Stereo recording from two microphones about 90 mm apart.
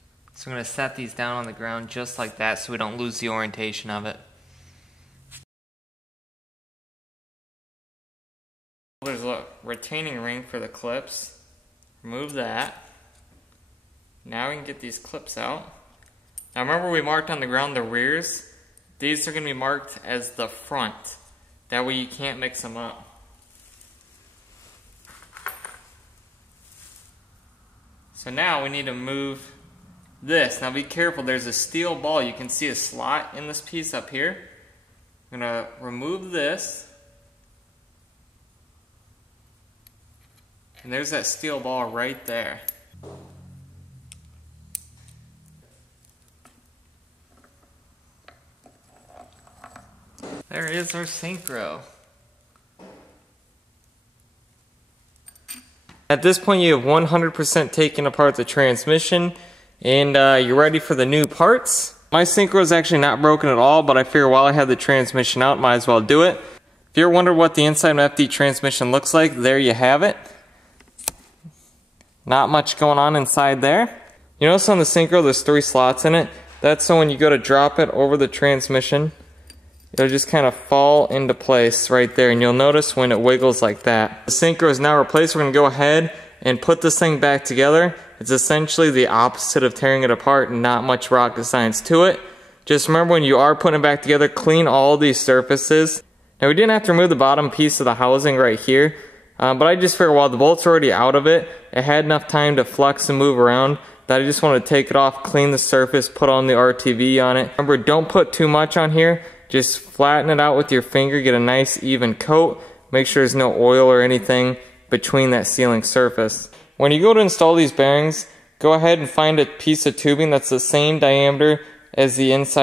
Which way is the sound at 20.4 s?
20° left (ahead or behind).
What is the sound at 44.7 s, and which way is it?
Scissors, centre (ahead or behind).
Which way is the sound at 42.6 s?
Centre (ahead or behind).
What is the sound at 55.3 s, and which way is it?
Speech, centre (ahead or behind).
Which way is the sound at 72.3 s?
10° left (ahead or behind).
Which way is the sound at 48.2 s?
Centre (ahead or behind).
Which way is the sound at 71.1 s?
Centre (ahead or behind).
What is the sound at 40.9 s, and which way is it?
Speech, 20° left (ahead or behind).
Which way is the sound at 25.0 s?
20° left (ahead or behind).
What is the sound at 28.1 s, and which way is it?
Speech, 15° left (ahead or behind).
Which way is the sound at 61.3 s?
Centre (ahead or behind).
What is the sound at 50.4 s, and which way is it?
Speech, 20° right (ahead or behind).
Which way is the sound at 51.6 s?
5° right (ahead or behind).